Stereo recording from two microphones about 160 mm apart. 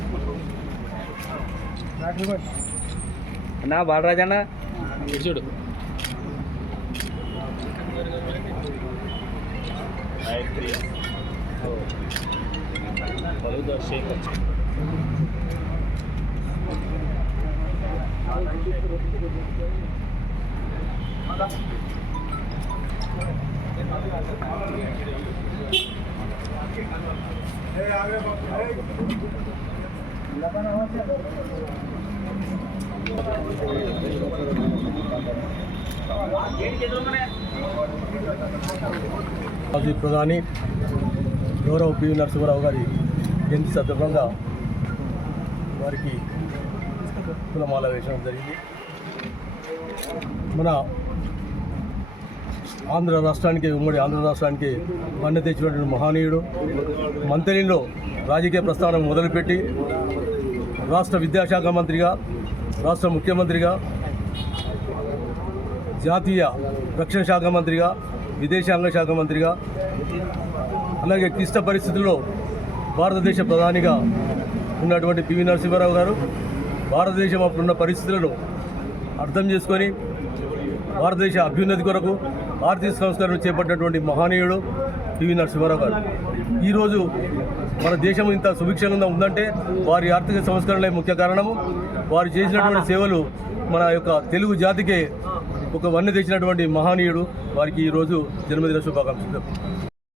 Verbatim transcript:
అన్నా బాలరాజ్ అన్న చూడు మాజీ ప్రధాని గౌరవ పివి నరసింహారావు గారి జయంతి సందర్భంగా వారికి పూలమాల వేయడం జరిగింది. మన ఆంధ్ర రాష్ట్రానికి ఉమ్మడి ఆంధ్ర రాష్ట్రానికి మన్నె తెచ్చినటువంటి మహనీయుడు. మంత్రిలో రాజకీయ ప్రస్థానం మొదలుపెట్టి రాష్ట్ర విద్యాశాఖ మంత్రిగా, రాష్ట్ర ముఖ్యమంత్రిగా, జాతీయ రక్షణ శాఖ మంత్రిగా, విదేశాంగ శాఖ మంత్రిగా, అలాగే క్లిష్ట పరిస్థితుల్లో భారతదేశ ప్రధానిగా ఉన్నటువంటి పివి నరసింహారావు గారు భారతదేశం అప్పుడున్న పరిస్థితులను అర్థం చేసుకొని భారతదేశ అభ్యున్నతి కొరకు ఆర్థిక సంస్కరణ చేపట్టినటువంటి మహనీయుడు పివి నరసింహారావు గారు. ఈరోజు మన దేశం ఇంత సుభిక్షంగా ఉందంటే వారి ఆర్థిక సంస్కరణలే ముఖ్య కారణము. వారు చేసినటువంటి సేవలు మన యొక్క తెలుగు జాతికే ఒక వన్నె తెచ్చినటువంటి మహనీయుడు. వారికి ఈరోజు జన్మదిన శుభాకాంక్షలు.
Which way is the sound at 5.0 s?
70° left (ahead or behind).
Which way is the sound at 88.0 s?
15° left (ahead or behind).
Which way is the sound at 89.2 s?
5° left (ahead or behind).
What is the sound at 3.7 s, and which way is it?
Speech, 45° left (ahead or behind).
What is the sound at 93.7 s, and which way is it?
A man's voice, 5° left (ahead or behind).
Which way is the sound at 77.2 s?
10° left (ahead or behind).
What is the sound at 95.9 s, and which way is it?
A man's voice, 5° left (ahead or behind).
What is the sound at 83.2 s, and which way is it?
A man's voice, 15° left (ahead or behind).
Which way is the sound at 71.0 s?
15° left (ahead or behind).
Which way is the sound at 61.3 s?
10° left (ahead or behind).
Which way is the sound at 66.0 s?
15° left (ahead or behind).